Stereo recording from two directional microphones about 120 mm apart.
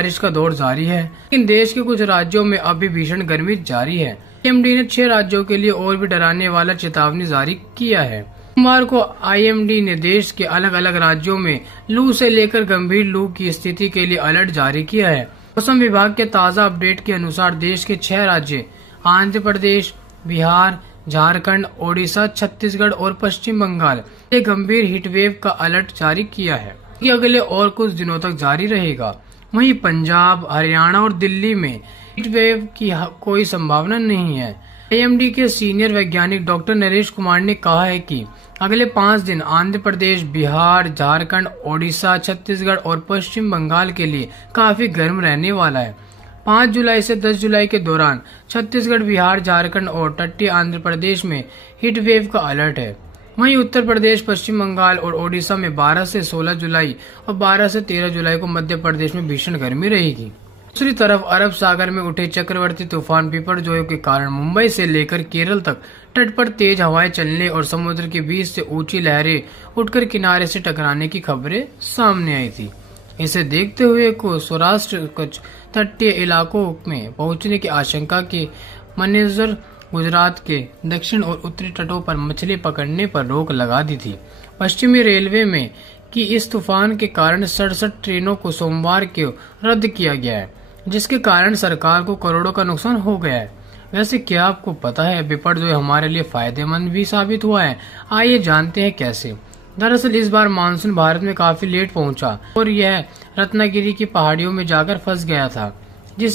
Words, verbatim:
बारिश का दौर जारी है, लेकिन देश के कुछ राज्यों में अभी भीषण गर्मी जारी है। आईएमडी ने छह राज्यों के लिए और भी डराने वाला चेतावनी जारी किया है। सोमवार को आईएमडी ने देश के अलग अलग राज्यों में लू से लेकर गंभीर लू की स्थिति के लिए अलर्ट जारी किया है। मौसम विभाग के ताज़ा अपडेट के अनुसार देश के छह राज्य आंध्र प्रदेश, बिहार, झारखंड, ओडिशा, छत्तीसगढ़ और पश्चिम बंगाल ने गंभीर हीटवेव का अलर्ट जारी किया है, कि अगले और कुछ दिनों तक जारी रहेगा। वहीं पंजाब, हरियाणा और दिल्ली में हीटवेव की कोई संभावना नहीं है। आईएमडी के सीनियर वैज्ञानिक डॉक्टर नरेश कुमार ने कहा है कि अगले पाँच दिन आंध्र प्रदेश, बिहार, झारखंड, ओडिशा, छत्तीसगढ़ और पश्चिम बंगाल के लिए काफी गर्म रहने वाला है। पाँच जुलाई से दस जुलाई के दौरान छत्तीसगढ़, बिहार, झारखंड और तटीय आंध्र प्रदेश में हीटवेव का अलर्ट है। वहीं उत्तर प्रदेश, पश्चिम बंगाल और ओडिशा में बारह से सोलह जुलाई और बारह से तेरह जुलाई को मध्य प्रदेश में भीषण गर्मी रहेगी। दूसरी तरफ अरब सागर में उठे चक्रवर्ती तूफान बिपरजॉय के कारण मुंबई से लेकर केरल तक तट पर तेज हवाएं चलने और समुद्र के बीच से ऊंची लहरें उठकर किनारे से टकराने की खबरें सामने आई थी। इसे देखते हुए को सौराष्ट्र कुछ तटीय इलाकों में पहुंचने की आशंका के मनेजर गुजरात के दक्षिण और उत्तरी तटों पर मछली पकड़ने पर रोक लगा दी थी। पश्चिमी रेलवे में कि इस तूफान के कारण सड़सठ ट्रेनों को सोमवार को रद्द किया गया है, जिसके कारण सरकार को करोड़ों का नुकसान हो गया है। वैसे क्या आपको पता है बिपरजॉय हमारे लिए फायदेमंद भी साबित हुआ है? आइए जानते हैं कैसे। दरअसल इस बार मानसून भारत में काफी लेट पहुंचा और यह रत्नागिरी की पहाड़ियों में जाकर फंस गया था,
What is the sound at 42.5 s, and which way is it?
Speech, 20° right (ahead or behind).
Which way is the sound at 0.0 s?
20° right (ahead or behind).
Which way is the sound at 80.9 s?
40° right (ahead or behind).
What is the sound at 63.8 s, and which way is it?
Speech, 20° right (ahead or behind).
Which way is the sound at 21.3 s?
25° right (ahead or behind).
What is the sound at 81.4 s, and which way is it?
Speech, 15° right (ahead or behind).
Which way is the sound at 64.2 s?
5° right (ahead or behind).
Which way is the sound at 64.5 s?
20° right (ahead or behind).